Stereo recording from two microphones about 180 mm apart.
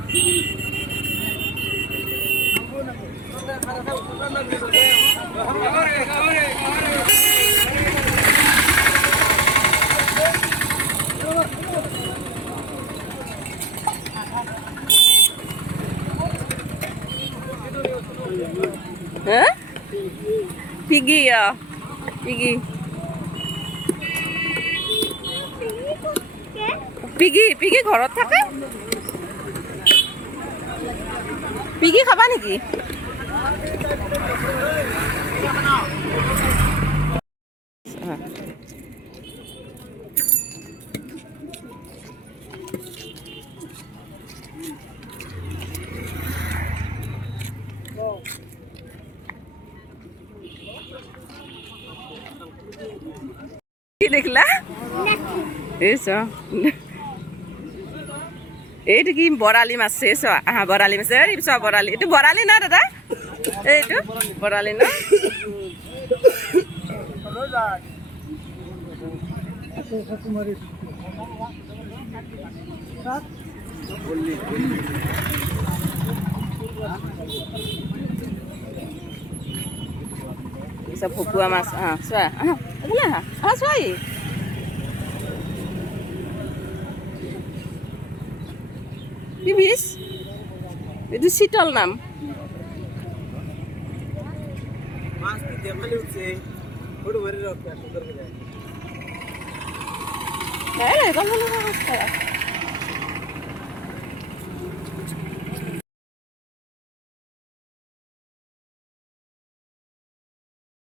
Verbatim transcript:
Hah? Pigi ya? Pigi. Pigi, Pigi ঘৰত থাকে? Pigi খাবা নেকি? কি দেখলা? এসো এইটো কি বৰালি মাছ এসো হা বৰালি মাছ এই পিছ বৰালি এইটো বৰালি না দাদা এইটো বৰালি না Bisa pupua mas, ah, suah, ah, boleh, ah, suai. Bibis, itu sitol nam. Mas tu jamal usse, baru baru rokta, sudah boleh. Eh, kamu lu mas kaya.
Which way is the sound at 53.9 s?
10° left (ahead or behind).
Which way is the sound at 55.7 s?
15° left (ahead or behind).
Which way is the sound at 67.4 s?
Centre (ahead or behind).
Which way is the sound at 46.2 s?
75° right (ahead or behind).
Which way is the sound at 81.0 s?
10° left (ahead or behind).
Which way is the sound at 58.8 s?
10° left (ahead or behind).